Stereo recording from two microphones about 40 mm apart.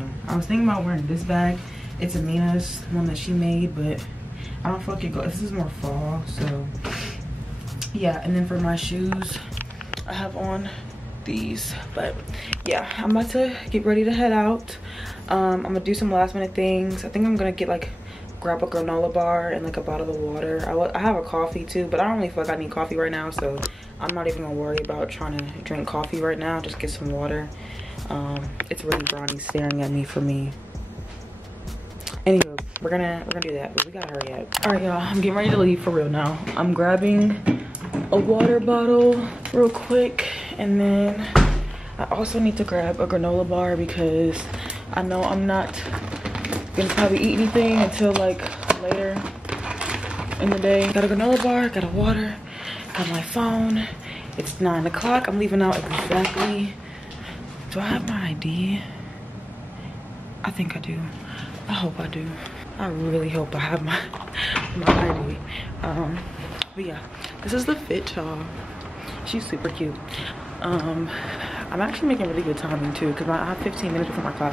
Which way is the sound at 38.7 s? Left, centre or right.
Right.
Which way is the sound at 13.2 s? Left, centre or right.
Centre.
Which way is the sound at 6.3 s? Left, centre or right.
Centre.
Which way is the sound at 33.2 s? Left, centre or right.
Left.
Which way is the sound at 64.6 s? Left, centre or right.
Left.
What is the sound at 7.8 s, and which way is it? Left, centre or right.
Speech, centre.